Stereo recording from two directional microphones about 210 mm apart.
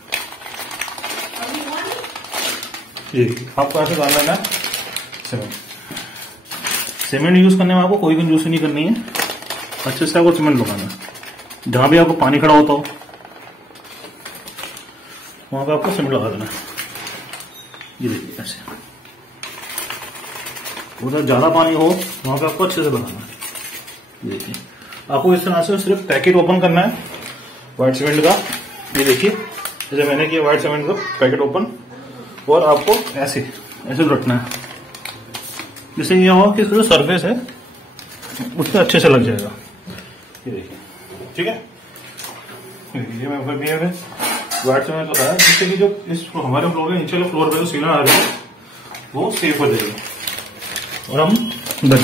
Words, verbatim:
जी आपको ऐसे डालना है ना सीमेंट। सीमेंट यूज करने में आपको कोई कंजूसी नहीं करनी है, अच्छे से आपको सीमेंट लगाना है। जहां भी आपको पानी खड़ा होता हो वहां पे आपको सीमेंट लगा देना है। ये देखिए ऐसे, उधर ज्यादा पानी हो वहां पे आपको अच्छे से बनाना है। ये देखिए आपको इस तरह से सिर्फ पैकेट ओपन करना है व्हाइट सीमेंट का। ये देखिए जैसे मैंने किया व्हाइट सीमेंट का पैकेट ओपन, और आपको ऐसे ऐसे रखना है, जिससे ये होगा कि जो सरफेस है उस पर अच्छे से लग जाएगा। ये देखिए ठीक है, ये मैं व्हाइट सीमेंट लगाया जिससे कि जो इस हमारे फ्लोर के नीचे के फ्लोर पे जो सीलन आ रही है वो सेफ हो जाएगी और हम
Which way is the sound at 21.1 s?
15° left (ahead or behind).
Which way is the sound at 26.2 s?
Centre (ahead or behind).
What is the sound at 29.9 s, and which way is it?
Speech, centre (ahead or behind).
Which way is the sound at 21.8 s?
Centre (ahead or behind).